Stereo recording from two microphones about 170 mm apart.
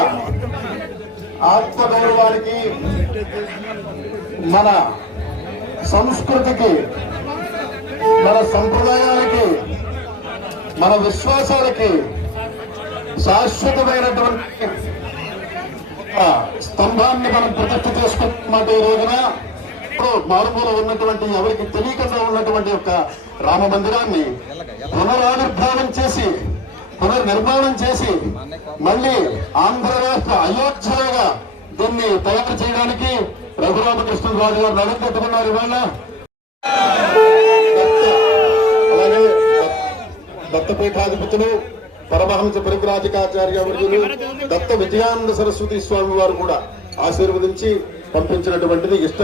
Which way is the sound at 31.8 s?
50° left (ahead or behind).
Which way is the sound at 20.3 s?
50° left (ahead or behind).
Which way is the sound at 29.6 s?
45° left (ahead or behind).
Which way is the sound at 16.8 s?
50° left (ahead or behind).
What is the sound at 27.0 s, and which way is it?
Speech, 50° left (ahead or behind).